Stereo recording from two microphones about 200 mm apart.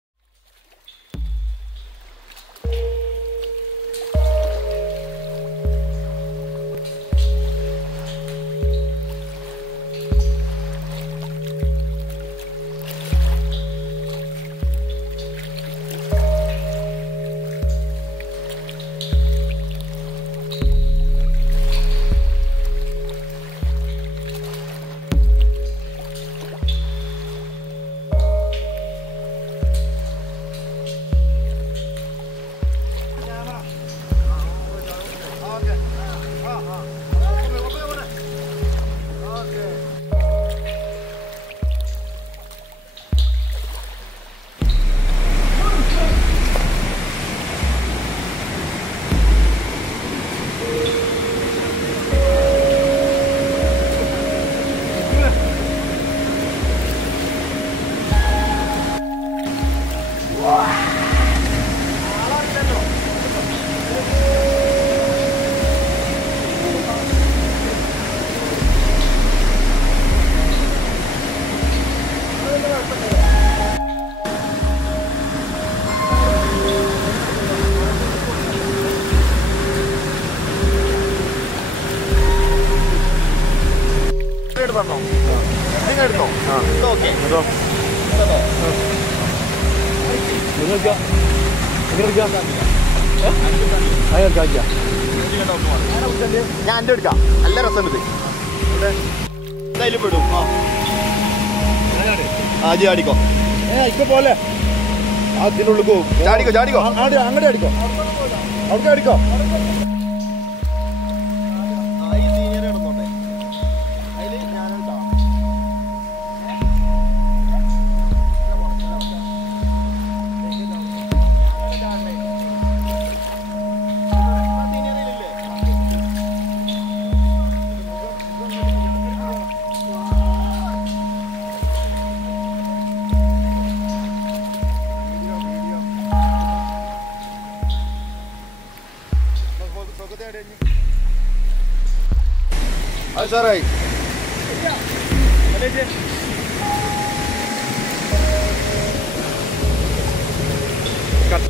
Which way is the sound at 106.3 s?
Centre (ahead or behind).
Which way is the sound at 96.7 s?
15° left (ahead or behind).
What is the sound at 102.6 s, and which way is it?
Speech, centre (ahead or behind).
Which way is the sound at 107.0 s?
20° right (ahead or behind).